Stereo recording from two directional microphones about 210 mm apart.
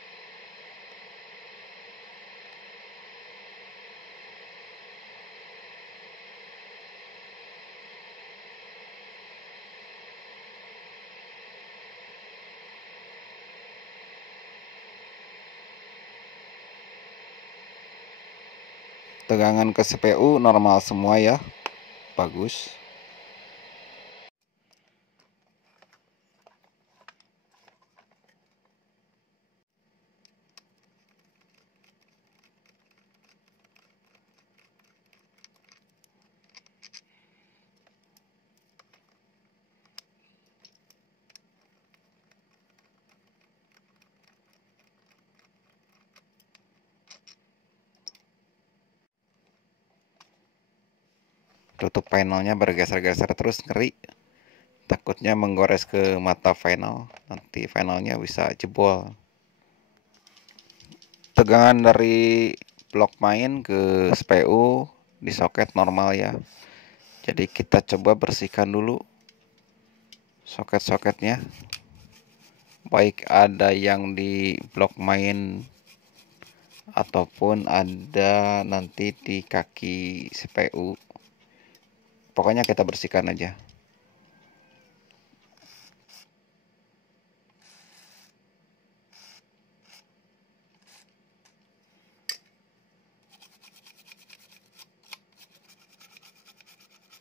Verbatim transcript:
Tegangan ke C P U normal semua ya, bagus. Tutup panelnya, bergeser-geser terus, ngeri. Takutnya menggores ke mata panel, nanti panelnya bisa jebol. Tegangan dari blok main ke C P U di soket normal ya. Jadi kita coba bersihkan dulu soket-soketnya. Baik ada yang di blok main ataupun ada nanti di kaki C P U. Pokoknya kita bersihkan aja.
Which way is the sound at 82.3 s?
40° left (ahead or behind).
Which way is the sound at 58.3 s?
45° left (ahead or behind).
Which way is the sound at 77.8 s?
40° left (ahead or behind).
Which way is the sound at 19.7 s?
35° left (ahead or behind).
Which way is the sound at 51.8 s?
45° left (ahead or behind).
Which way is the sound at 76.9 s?
45° left (ahead or behind).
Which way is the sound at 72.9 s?
45° left (ahead or behind).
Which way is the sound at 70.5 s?
45° left (ahead or behind).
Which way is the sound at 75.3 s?
30° left (ahead or behind).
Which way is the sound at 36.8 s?
10° left (ahead or behind).